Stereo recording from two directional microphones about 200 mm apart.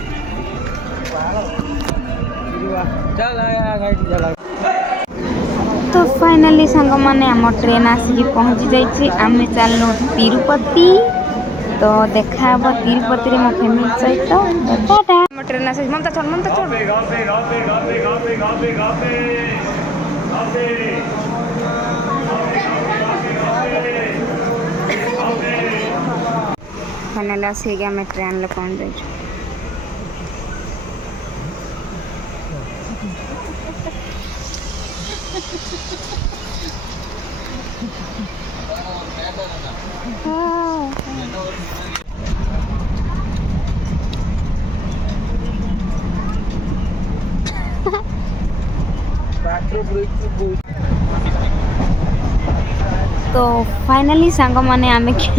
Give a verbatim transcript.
तो फाइनली सांग मैंने आम ट्रेन आसिक पहुँची जाइए आम चलू तिरुपति तो देखा तिरुपति रे मो फैमिली सहित टाटा आम ट्रेन आसिक ममता चल ममता चल फाइनली आसिक आम ट्रेन पहुँच जाइए तो फाइनली सांग माने आमे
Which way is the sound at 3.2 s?
50° left (ahead or behind).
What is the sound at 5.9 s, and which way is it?
A woman's voice, 10° left (ahead or behind).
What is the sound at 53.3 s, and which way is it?
A woman's voice, 10° left (ahead or behind).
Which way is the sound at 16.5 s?
60° left (ahead or behind).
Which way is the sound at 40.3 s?
25° left (ahead or behind).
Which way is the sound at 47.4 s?
25° left (ahead or behind).